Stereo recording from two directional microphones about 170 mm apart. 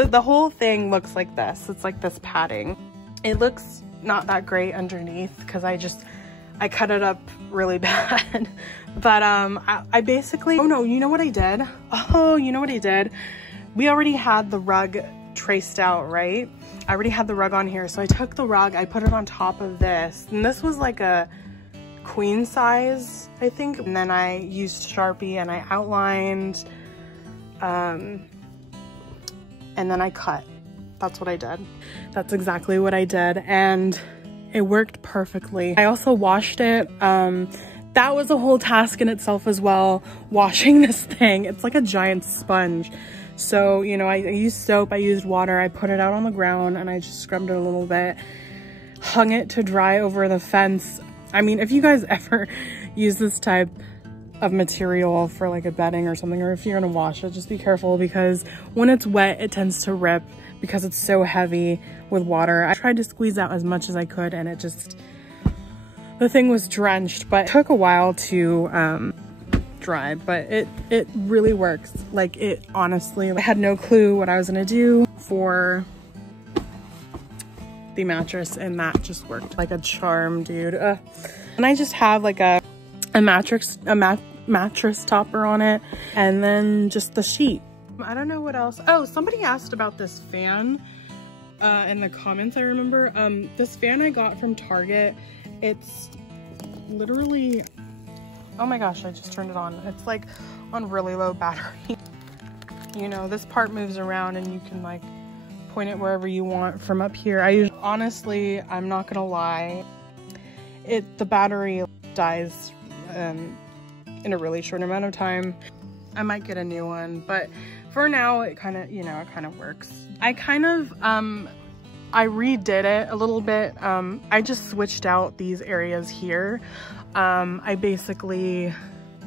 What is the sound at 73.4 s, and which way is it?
Speech, 5° right (ahead or behind).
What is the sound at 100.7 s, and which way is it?
Speech, 5° left (ahead or behind).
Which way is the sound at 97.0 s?
40° left (ahead or behind).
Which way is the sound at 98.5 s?
15° right (ahead or behind).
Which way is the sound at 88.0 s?
15° left (ahead or behind).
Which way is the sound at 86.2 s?
15° right (ahead or behind).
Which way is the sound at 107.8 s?
Centre (ahead or behind).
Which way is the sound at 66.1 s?
10° right (ahead or behind).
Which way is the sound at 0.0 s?
15° left (ahead or behind).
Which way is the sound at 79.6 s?
20° right (ahead or behind).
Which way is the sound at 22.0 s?
15° left (ahead or behind).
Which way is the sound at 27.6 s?
15° left (ahead or behind).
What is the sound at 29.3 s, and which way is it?
Music, centre (ahead or behind).